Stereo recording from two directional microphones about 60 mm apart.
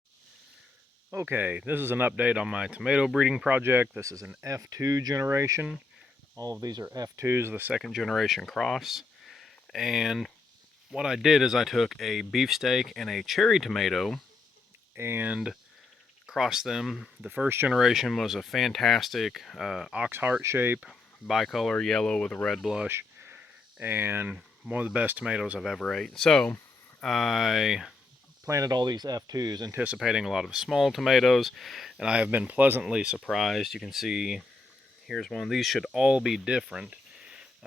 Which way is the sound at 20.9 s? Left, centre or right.
Centre.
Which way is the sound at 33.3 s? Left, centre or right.
Centre.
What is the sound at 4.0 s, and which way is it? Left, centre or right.
Speech, right.